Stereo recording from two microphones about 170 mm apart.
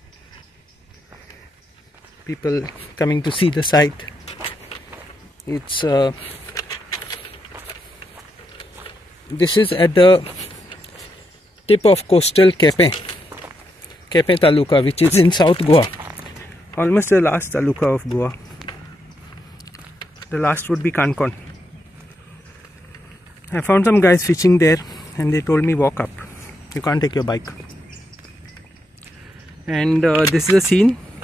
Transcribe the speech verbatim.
people coming to see the site. It's uh, this is at the tip of coastal Kepe, Kepe Taluka, which is in South Goa, almost the last taluka of Goa. The last would be Kankon. I found some guys fishing there and they told me walk up, you can't take your bike. And uh, this is a scene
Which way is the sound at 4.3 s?
40° left (ahead or behind).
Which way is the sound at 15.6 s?
30° left (ahead or behind).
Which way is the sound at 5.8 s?
25° left (ahead or behind).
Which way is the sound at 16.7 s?
15° left (ahead or behind).